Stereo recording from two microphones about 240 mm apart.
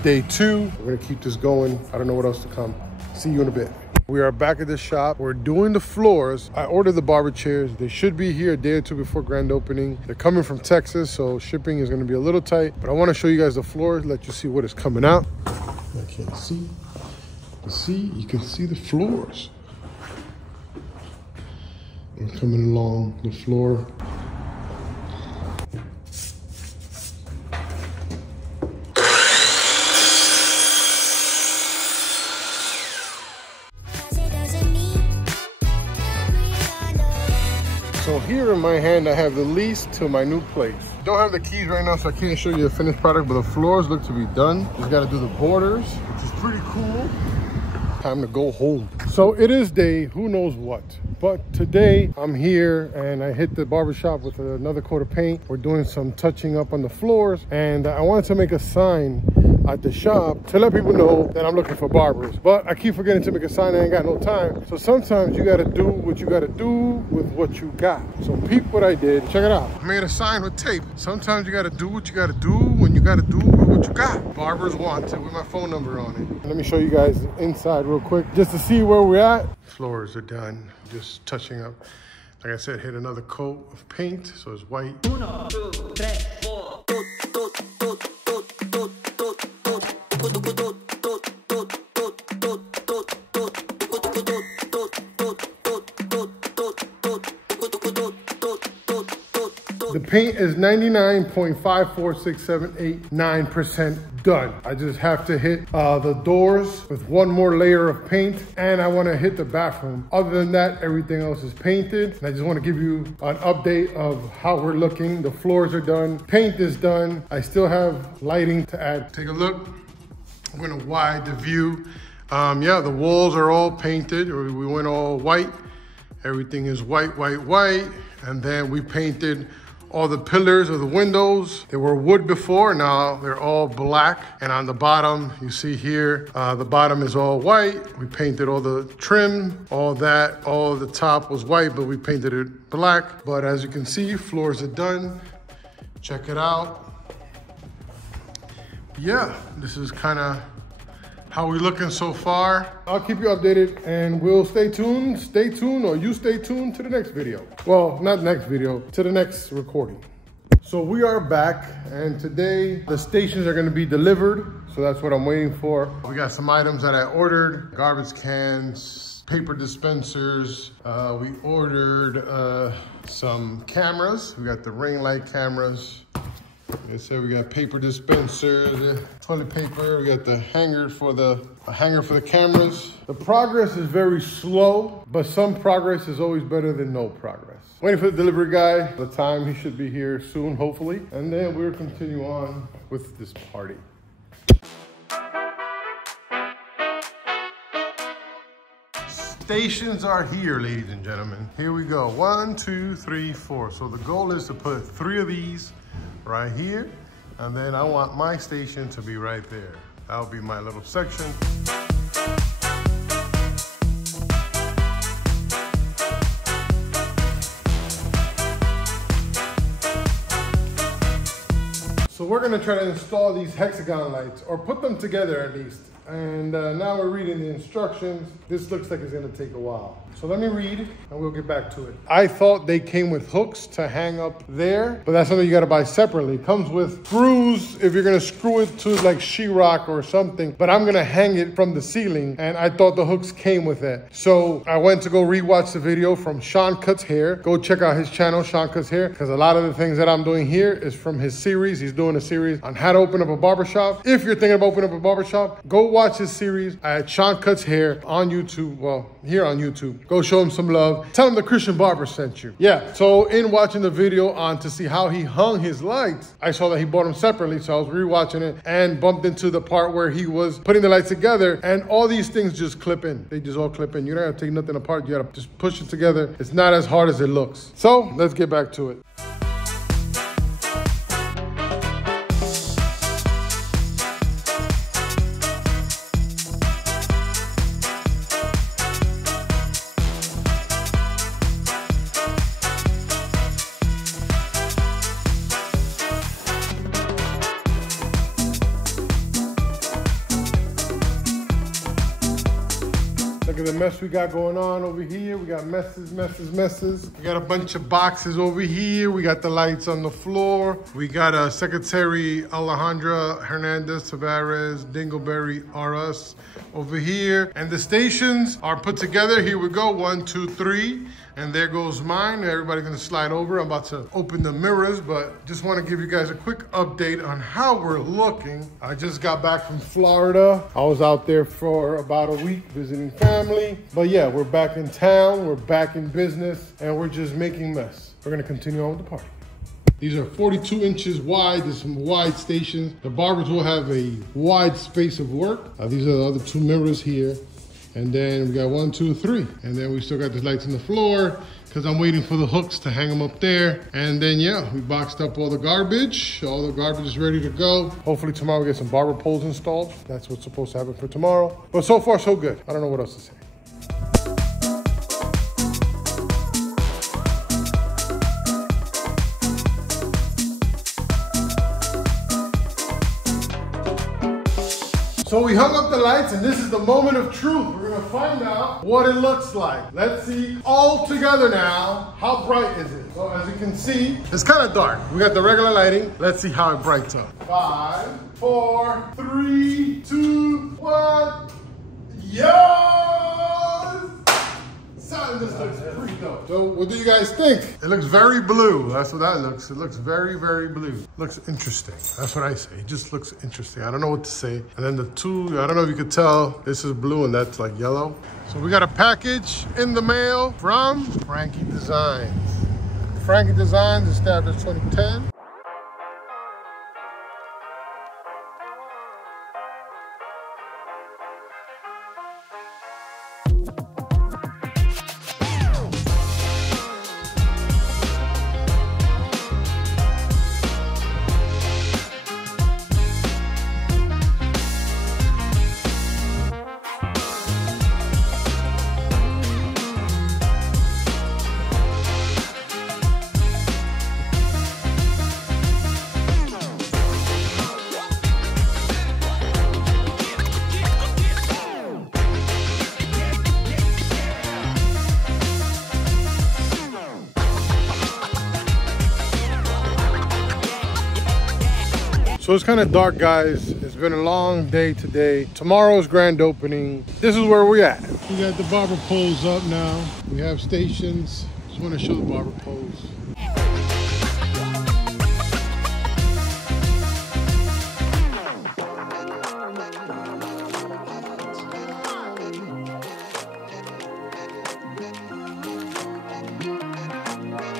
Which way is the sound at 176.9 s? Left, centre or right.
Left.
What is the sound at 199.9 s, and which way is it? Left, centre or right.
Speech, centre.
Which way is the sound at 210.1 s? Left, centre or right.
Centre.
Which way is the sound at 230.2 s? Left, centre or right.
Centre.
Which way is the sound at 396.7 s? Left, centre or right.
Right.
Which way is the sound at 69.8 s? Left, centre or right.
Centre.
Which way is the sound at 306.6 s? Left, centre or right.
Centre.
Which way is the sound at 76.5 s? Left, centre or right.
Centre.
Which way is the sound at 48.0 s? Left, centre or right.
Centre.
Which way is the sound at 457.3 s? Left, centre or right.
Centre.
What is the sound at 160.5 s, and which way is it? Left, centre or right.
Speech, centre.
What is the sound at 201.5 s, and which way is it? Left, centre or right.
Speech, centre.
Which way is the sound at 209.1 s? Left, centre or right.
Centre.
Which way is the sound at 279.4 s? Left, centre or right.
Centre.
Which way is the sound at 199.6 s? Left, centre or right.
Centre.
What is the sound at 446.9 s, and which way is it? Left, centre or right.
Music, centre.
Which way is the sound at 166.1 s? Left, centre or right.
Centre.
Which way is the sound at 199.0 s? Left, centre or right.
Centre.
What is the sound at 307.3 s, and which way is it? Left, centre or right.
Speech, centre.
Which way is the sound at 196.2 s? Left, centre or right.
Centre.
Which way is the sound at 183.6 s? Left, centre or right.
Centre.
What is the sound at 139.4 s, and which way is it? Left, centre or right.
Speech, centre.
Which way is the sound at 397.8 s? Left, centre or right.
Centre.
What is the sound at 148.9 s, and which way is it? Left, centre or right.
Speech, centre.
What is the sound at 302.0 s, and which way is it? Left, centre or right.
Speech, centre.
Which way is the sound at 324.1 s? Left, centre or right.
Centre.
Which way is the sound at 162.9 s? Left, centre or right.
Centre.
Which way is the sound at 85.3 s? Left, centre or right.
Centre.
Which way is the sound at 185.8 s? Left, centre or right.
Centre.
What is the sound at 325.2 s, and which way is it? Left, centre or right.
A man's voice, centre.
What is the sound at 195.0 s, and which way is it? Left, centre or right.
Brass instrument, centre.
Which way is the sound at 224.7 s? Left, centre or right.
Centre.